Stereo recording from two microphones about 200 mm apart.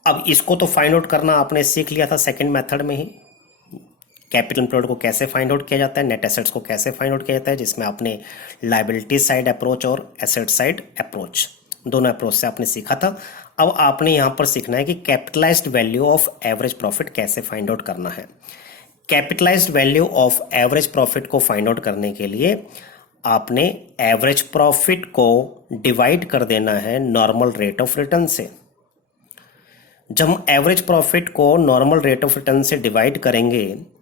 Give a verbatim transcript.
अब इसको तो फाइंड आउट करना आपने सीख लिया था सेकंड मेथड में ही, कैपिटल एम्प्लॉयड को कैसे फाइंड आउट किया जाता है, नेट एसेट्स को कैसे फाइंड आउट किया जाता है, जिसमें आपने लायबिलिटी साइड अप्रोच और एसेट साइड अप्रोच दोनों अप्रोच से आपने सीखा था। अब आपने यहां पर सीखना है कि capitalised value of average profit कैसे फाइंड आउट करना है। Capitalised value of average profit को फाइंड आउट करने के लिए आपने एवरेज प्रॉफिट को डिवाइड कर देना है नॉर्मल रेट ऑफ रिटर्न से। जब हम एवरेज प्रॉफिट को नॉर्मल रेट ऑफ रिटर्न से डिवाइड करेंगे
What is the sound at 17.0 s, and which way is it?
Speech, 50° left (ahead or behind).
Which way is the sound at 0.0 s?
45° left (ahead or behind).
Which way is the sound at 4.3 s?
50° left (ahead or behind).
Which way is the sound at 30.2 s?
45° left (ahead or behind).